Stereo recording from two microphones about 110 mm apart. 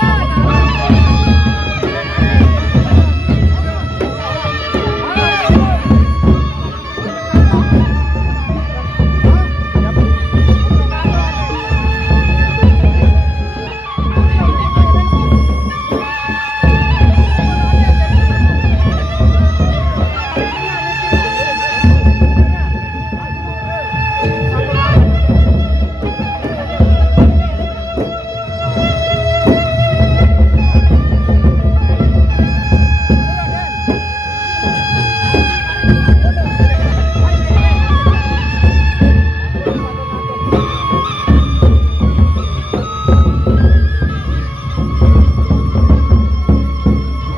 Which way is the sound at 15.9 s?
20° right (ahead or behind).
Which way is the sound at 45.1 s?
20° right (ahead or behind).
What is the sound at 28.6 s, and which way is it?
Music, 30° right (ahead or behind).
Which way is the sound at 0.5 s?
10° right (ahead or behind).